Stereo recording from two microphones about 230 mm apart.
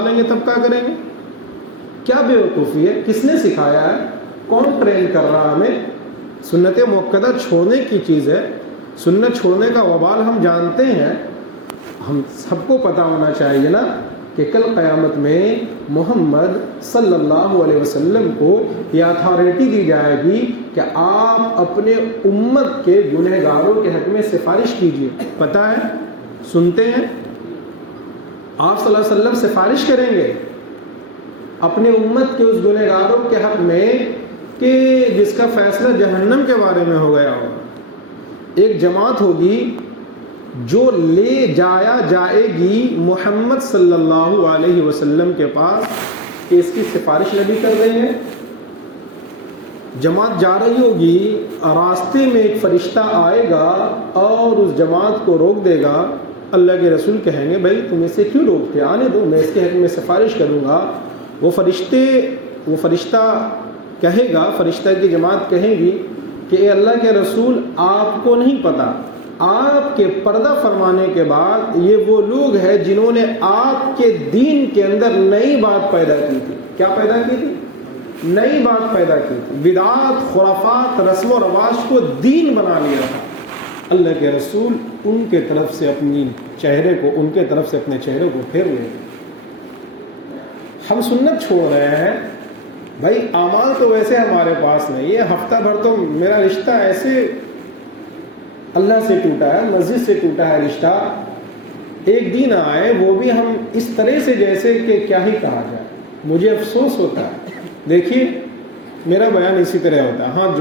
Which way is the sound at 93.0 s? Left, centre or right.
Left.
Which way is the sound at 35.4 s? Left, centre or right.
Left.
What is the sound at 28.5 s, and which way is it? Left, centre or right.
Speech, left.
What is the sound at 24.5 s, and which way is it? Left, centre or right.
Speech, left.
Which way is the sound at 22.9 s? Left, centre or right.
Left.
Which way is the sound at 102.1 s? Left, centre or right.
Left.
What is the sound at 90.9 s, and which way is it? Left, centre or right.
A man's voice, left.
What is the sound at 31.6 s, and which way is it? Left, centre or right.
Speech, left.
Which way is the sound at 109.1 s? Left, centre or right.
Left.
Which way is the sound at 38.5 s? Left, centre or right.
Left.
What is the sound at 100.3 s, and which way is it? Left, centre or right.
A man's voice, left.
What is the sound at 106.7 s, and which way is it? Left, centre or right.
A man's voice, left.